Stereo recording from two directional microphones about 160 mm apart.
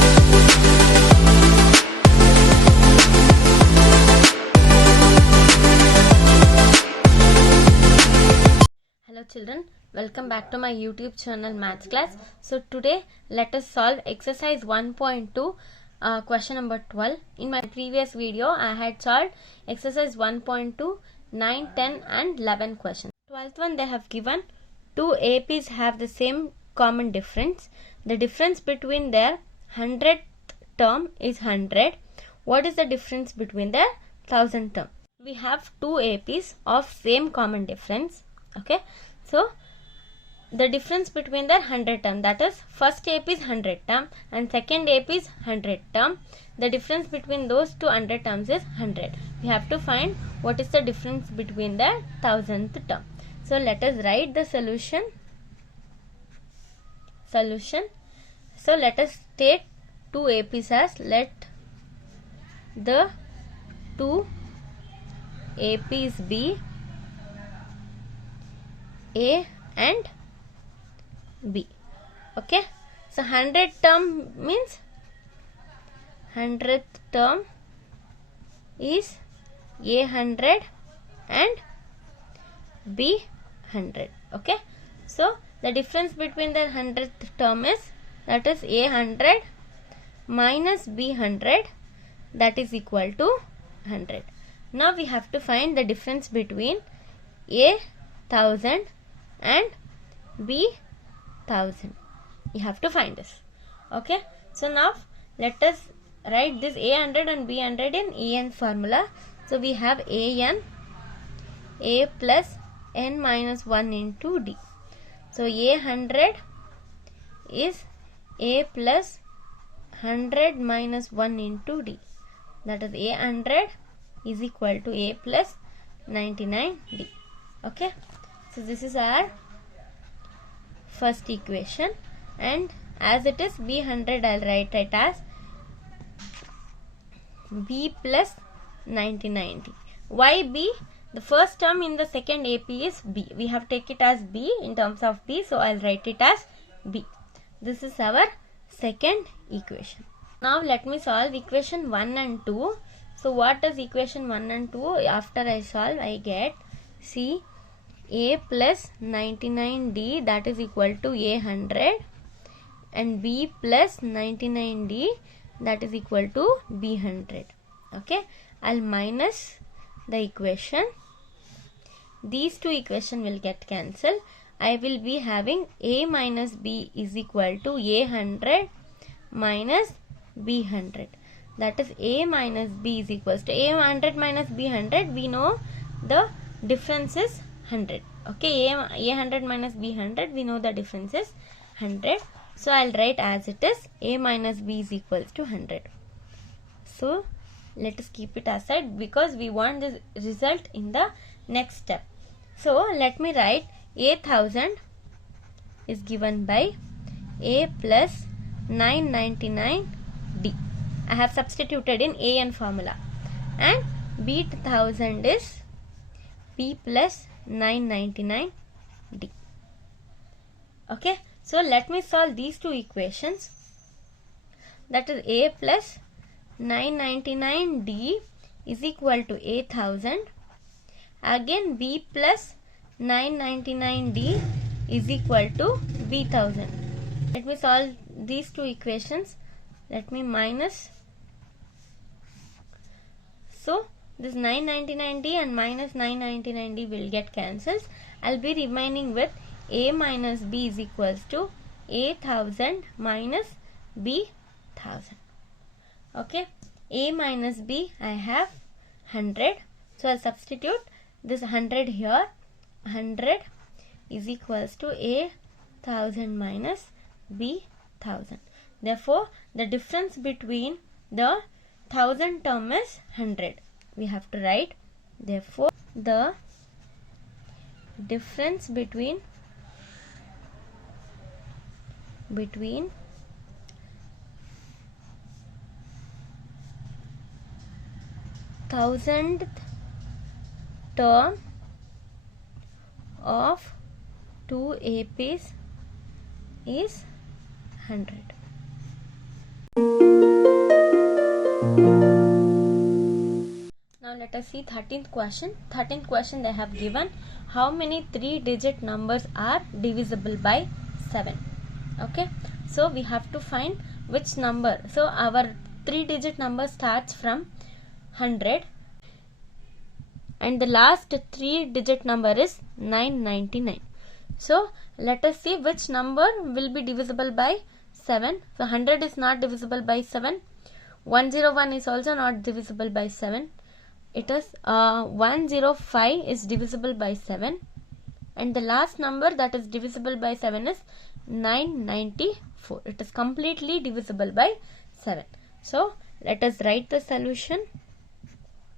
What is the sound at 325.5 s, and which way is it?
A woman's voice, 30° left (ahead or behind).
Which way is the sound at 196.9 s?
50° left (ahead or behind).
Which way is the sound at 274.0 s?
55° left (ahead or behind).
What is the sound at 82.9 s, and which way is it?
A woman's voice, 50° left (ahead or behind).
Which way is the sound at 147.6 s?
45° left (ahead or behind).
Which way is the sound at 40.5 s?
40° left (ahead or behind).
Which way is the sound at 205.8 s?
65° left (ahead or behind).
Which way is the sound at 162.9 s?
60° left (ahead or behind).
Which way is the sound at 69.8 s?
50° left (ahead or behind).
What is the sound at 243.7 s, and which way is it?
A woman's voice, 45° left (ahead or behind).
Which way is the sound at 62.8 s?
60° left (ahead or behind).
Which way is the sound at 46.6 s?
40° left (ahead or behind).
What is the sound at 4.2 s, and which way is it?
Music, centre (ahead or behind).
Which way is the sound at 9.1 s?
35° left (ahead or behind).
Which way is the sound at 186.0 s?
50° left (ahead or behind).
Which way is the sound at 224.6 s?
55° left (ahead or behind).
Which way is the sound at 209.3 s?
60° left (ahead or behind).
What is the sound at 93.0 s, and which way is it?
A woman's voice, 55° left (ahead or behind).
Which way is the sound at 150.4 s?
35° left (ahead or behind).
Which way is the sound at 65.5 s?
55° left (ahead or behind).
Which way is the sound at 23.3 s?
35° left (ahead or behind).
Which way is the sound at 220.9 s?
40° left (ahead or behind).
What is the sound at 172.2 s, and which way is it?
A woman's voice, 50° left (ahead or behind).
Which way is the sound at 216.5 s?
55° left (ahead or behind).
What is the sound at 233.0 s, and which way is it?
A woman's voice, 50° left (ahead or behind).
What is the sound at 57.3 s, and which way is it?
A woman's voice, 40° left (ahead or behind).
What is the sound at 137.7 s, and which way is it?
A woman's voice, 50° left (ahead or behind).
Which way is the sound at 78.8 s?
55° left (ahead or behind).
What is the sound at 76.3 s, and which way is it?
A woman's voice, 60° left (ahead or behind).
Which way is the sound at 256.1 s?
40° left (ahead or behind).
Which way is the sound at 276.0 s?
65° left (ahead or behind).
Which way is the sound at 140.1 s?
40° left (ahead or behind).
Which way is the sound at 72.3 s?
45° left (ahead or behind).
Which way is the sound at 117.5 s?
50° left (ahead or behind).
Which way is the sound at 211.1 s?
55° left (ahead or behind).